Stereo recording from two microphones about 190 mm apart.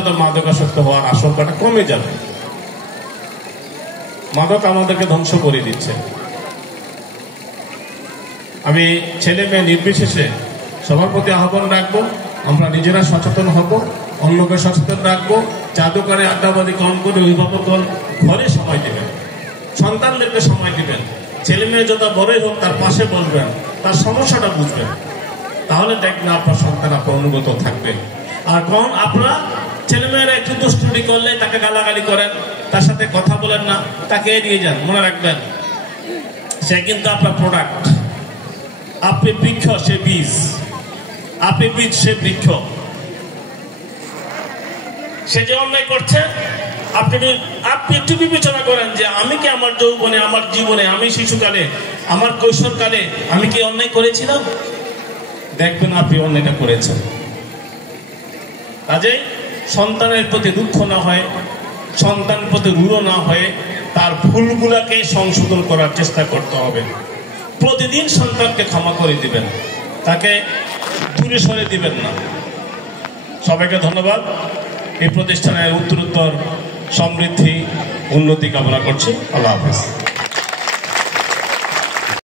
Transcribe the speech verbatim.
মাদকাসক্ত হওয়ার আশঙ্কাটা কমে যাবে। মাদক আমাদেরকে ধ্বংস করে দিচ্ছে। আমি ছেলে মেয়ে নির্বিশেষে সবার প্রতি আহ্বান রাখবো, আমরা নিজেরা সচেতন হব, অন্যকে সচেতন রাখবো। চা দোকানে আড্ডাবাজি কম করে অভিভাবকগণ ঘরে সময় দেবেন, সন্তানদেরকে সময় দিবেন। ছেলে মেয়ে যত বড়ই হোক তার পাশে বসবেন, তার সমস্যাটা বুঝবেন, তাহলে দেখবেন আপনার সন্তান আপনার অনুগত থাকবে। আর কখন আপনারা ছেলে মেয়েরা একটু দুষ্টুটি করলে তাকে গালাগালি করেন, তার সাথে কথা বলেন না, তাকে এড়িয়ে যান, মনে রাখবেন সে কিন্তু আপনার প্রোডাক্ট। আপনি বৃক্ষ, সে বীজ। আপনি বীজ, সে বৃক্ষ। সে যে অন্যায় করছে আপনি আপনি একটু বিবেচনা করেন যে আমি কি আমার যৌবনে, আমার জীবনে, আমি শিশুকালে, আমার কৈশোরকালে আমি কি অন্যায় করেছিলাম? দেখবেন আপনি অন্যায়টা করেছেন। কাজেই সন্তানের প্রতি দুঃখ না হয়, সন্তানের প্রতি রূঢ় না হয়ে তার ভুলগুলাকে সংশোধন করার চেষ্টা করতে হবে। প্রতিদিন সন্তানকে ক্ষমা করে দিবেন, তাকে দূরে সরে দিবেন না। সবাইকে ধন্যবাদ। এই প্রতিষ্ঠানের উত্তরোত্তর সমৃদ্ধি, উন্নতি কামনা করছি। আল্লাহ হাফেজ।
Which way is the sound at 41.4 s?
65° right (ahead or behind).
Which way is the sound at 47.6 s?
60° right (ahead or behind).